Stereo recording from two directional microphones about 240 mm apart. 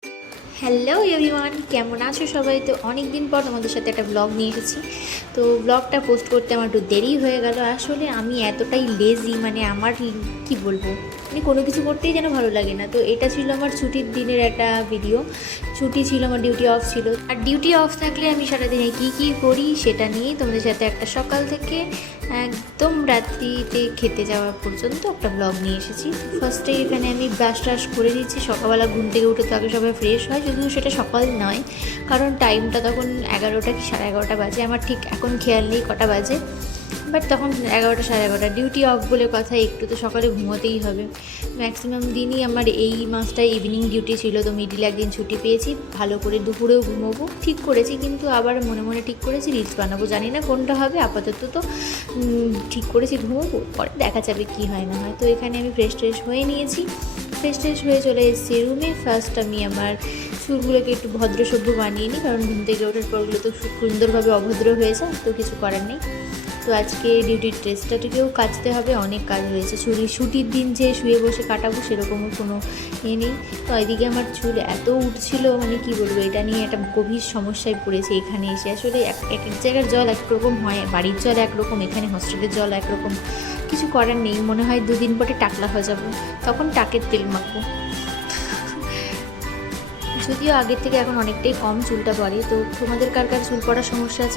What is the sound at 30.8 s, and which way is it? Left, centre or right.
A woman's voice, left.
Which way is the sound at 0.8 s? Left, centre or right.
Left.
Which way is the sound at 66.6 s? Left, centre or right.
Left.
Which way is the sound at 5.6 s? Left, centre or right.
Left.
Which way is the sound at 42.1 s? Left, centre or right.
Left.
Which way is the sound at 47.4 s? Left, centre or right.
Left.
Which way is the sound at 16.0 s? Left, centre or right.
Left.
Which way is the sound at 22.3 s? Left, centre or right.
Left.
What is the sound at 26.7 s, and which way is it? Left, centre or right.
A woman's voice, left.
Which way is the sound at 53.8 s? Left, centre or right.
Left.